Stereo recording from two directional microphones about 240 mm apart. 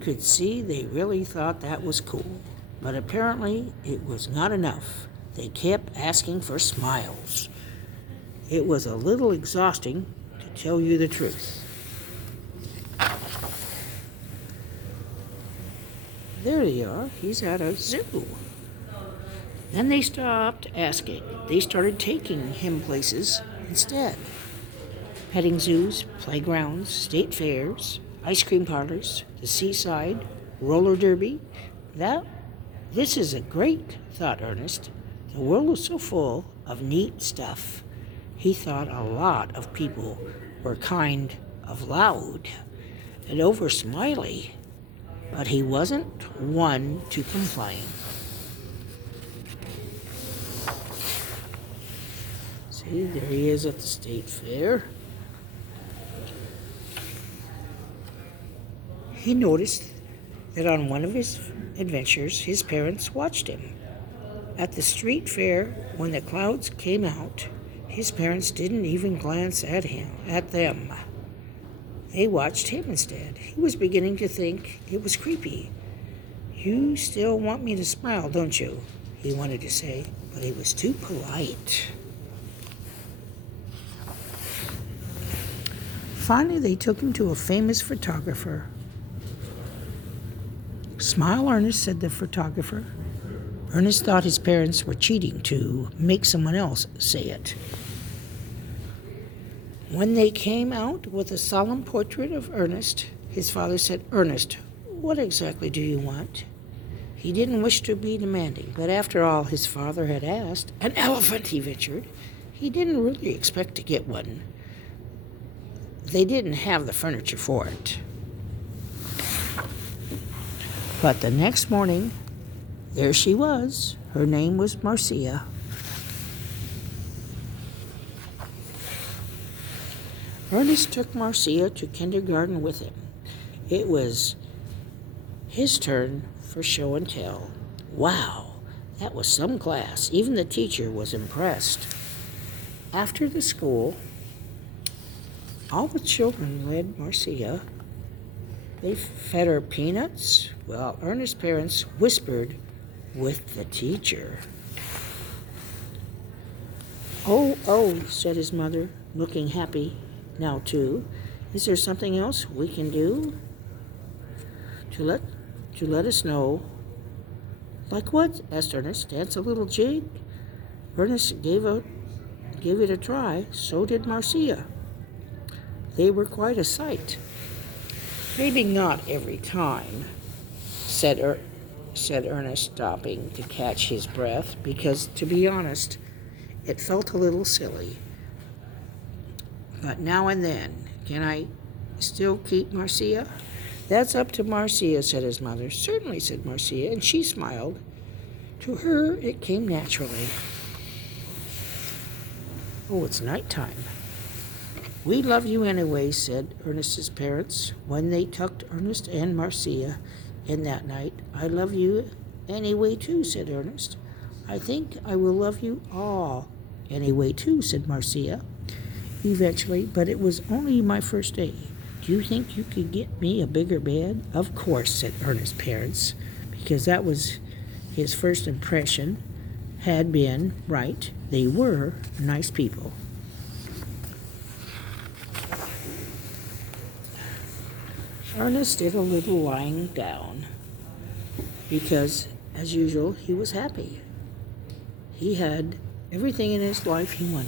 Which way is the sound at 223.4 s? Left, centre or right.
Left.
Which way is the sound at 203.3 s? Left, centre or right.
Centre.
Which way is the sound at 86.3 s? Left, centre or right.
Centre.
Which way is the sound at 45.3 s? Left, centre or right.
Centre.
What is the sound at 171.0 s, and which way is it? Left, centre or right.
Speech, left.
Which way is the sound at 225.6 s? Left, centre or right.
Left.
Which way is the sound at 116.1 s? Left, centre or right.
Centre.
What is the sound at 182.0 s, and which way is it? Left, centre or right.
Speech, centre.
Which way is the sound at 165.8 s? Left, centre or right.
Left.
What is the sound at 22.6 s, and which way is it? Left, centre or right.
Speech, left.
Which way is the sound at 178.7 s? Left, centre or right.
Centre.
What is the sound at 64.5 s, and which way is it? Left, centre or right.
Speech, centre.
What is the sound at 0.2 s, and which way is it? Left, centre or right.
Speech, left.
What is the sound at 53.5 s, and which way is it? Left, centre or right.
Speech, centre.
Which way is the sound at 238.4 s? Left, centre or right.
Left.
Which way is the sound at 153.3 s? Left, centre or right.
Centre.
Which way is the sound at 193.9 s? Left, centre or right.
Centre.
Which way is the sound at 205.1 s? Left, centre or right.
Left.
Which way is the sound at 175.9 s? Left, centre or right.
Left.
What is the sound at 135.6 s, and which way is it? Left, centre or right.
Speech, centre.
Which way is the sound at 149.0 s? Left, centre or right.
Centre.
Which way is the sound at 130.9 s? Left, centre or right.
Left.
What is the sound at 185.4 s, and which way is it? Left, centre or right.
Speech, centre.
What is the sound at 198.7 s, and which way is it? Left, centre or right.
Speech, centre.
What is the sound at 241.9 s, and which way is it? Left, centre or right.
Speech, left.